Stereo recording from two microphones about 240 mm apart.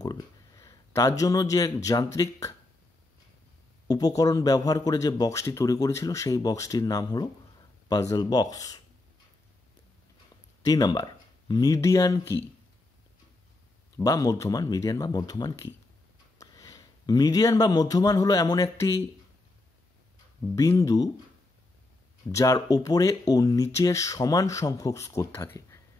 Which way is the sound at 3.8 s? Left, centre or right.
Centre.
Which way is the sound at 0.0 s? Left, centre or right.
Centre.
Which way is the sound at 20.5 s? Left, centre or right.
Centre.